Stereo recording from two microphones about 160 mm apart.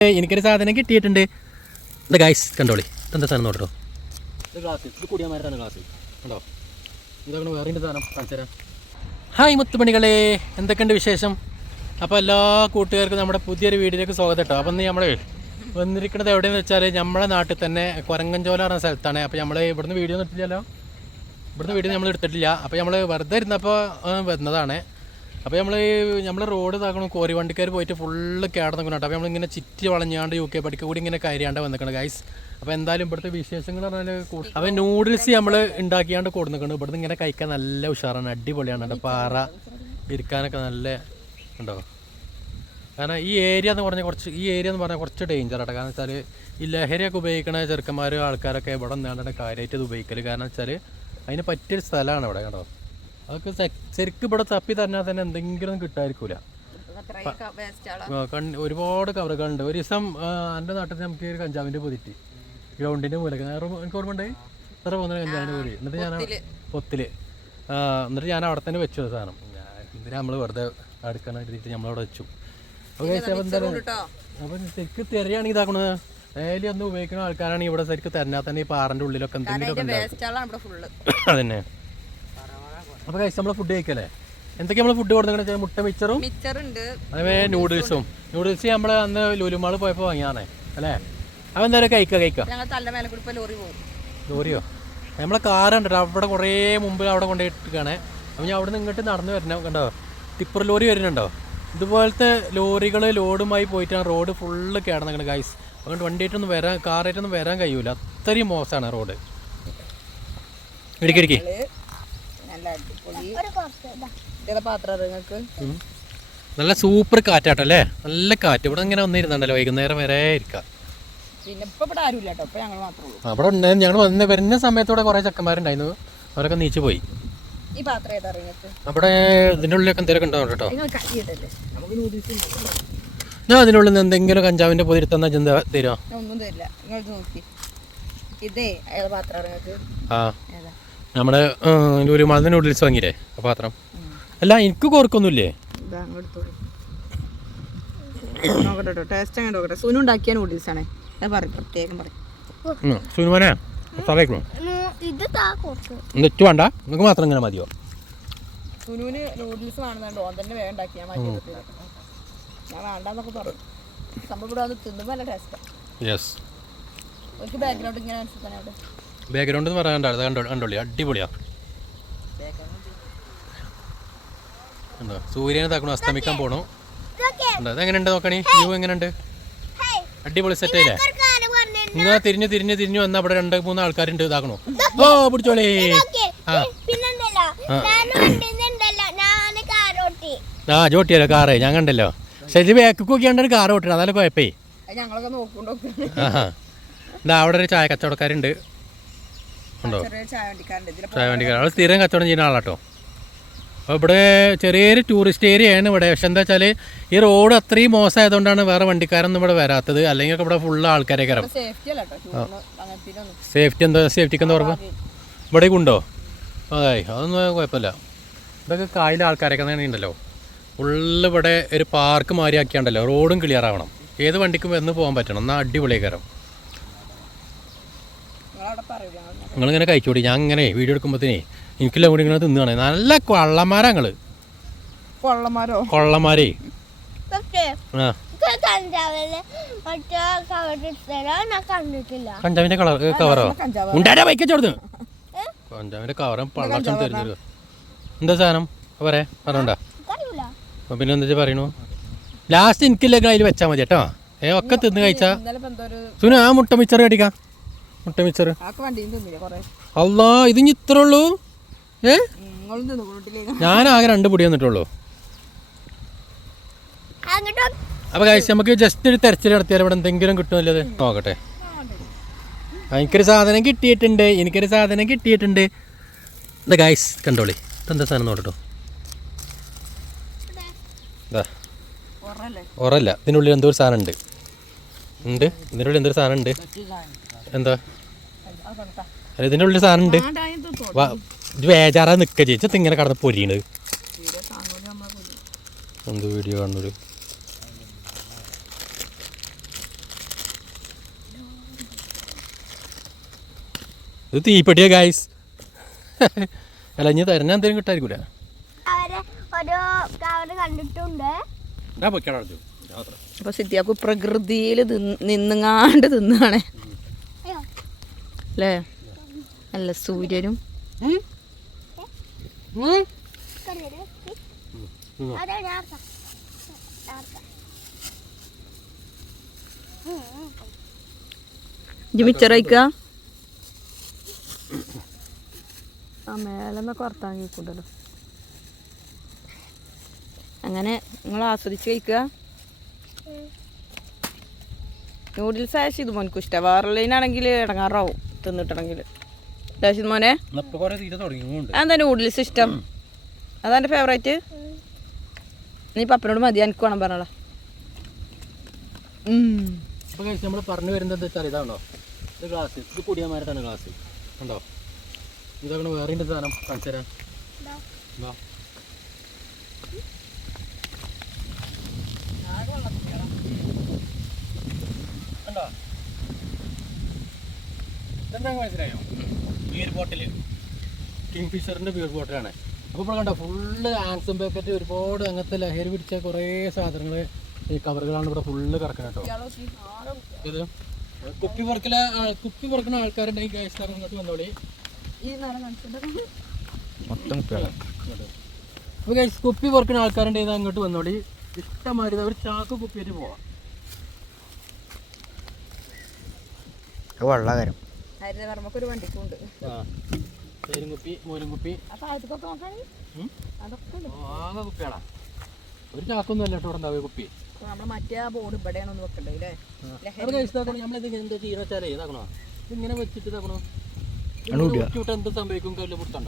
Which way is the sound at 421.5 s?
15° left (ahead or behind).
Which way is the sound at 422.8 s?
15° right (ahead or behind).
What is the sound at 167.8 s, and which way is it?
Speech, 35° right (ahead or behind).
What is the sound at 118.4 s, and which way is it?
Speech, centre (ahead or behind).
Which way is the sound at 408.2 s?
35° left (ahead or behind).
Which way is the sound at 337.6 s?
5° left (ahead or behind).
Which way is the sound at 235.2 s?
15° right (ahead or behind).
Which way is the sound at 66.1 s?
5° right (ahead or behind).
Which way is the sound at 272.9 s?
Centre (ahead or behind).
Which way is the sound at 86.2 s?
5° right (ahead or behind).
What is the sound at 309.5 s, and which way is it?
Speech, 10° left (ahead or behind).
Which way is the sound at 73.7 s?
5° left (ahead or behind).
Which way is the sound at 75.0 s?
30° left (ahead or behind).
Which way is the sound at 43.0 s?
10° left (ahead or behind).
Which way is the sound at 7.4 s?
25° right (ahead or behind).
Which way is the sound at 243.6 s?
30° right (ahead or behind).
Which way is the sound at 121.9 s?
40° right (ahead or behind).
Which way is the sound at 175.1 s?
5° left (ahead or behind).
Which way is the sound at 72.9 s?
25° left (ahead or behind).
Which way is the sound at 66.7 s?
10° left (ahead or behind).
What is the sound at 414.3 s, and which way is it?
Speech, centre (ahead or behind).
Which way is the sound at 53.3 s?
40° left (ahead or behind).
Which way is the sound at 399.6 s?
30° left (ahead or behind).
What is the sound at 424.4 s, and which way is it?
Speech, 5° left (ahead or behind).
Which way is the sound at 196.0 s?
5° right (ahead or behind).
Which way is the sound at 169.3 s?
5° right (ahead or behind).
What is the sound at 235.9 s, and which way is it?
Speech, 5° right (ahead or behind).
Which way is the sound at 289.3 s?
10° right (ahead or behind).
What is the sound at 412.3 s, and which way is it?
Speech, 15° left (ahead or behind).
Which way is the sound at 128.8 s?
25° right (ahead or behind).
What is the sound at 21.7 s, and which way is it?
A man's voice, centre (ahead or behind).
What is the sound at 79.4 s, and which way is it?
Speech, 15° right (ahead or behind).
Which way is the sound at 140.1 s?
5° right (ahead or behind).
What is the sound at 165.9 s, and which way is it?
Speech, 5° right (ahead or behind).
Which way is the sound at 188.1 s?
5° right (ahead or behind).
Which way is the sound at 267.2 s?
Centre (ahead or behind).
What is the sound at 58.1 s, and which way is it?
Speech, 15° left (ahead or behind).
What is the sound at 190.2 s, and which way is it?
Speech, centre (ahead or behind).